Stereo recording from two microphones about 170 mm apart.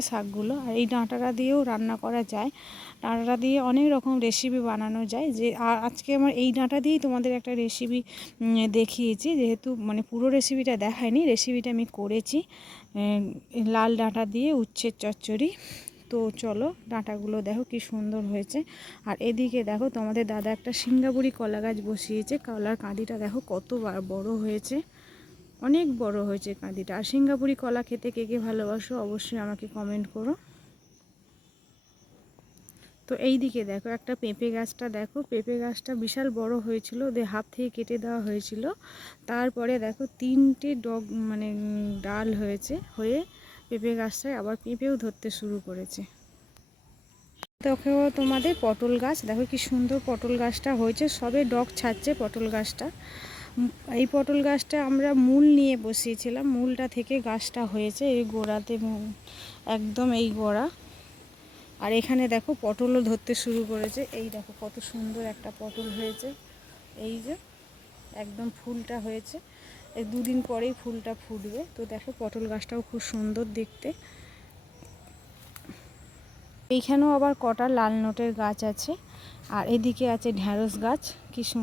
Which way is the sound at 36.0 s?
10° right (ahead or behind).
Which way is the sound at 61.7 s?
5° left (ahead or behind).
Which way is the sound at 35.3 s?
20° right (ahead or behind).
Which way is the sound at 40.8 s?
Centre (ahead or behind).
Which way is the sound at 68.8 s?
5° right (ahead or behind).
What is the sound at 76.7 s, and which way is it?
Speech, centre (ahead or behind).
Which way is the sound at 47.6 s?
Centre (ahead or behind).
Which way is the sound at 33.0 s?
5° right (ahead or behind).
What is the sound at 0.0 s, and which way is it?
Speech, centre (ahead or behind).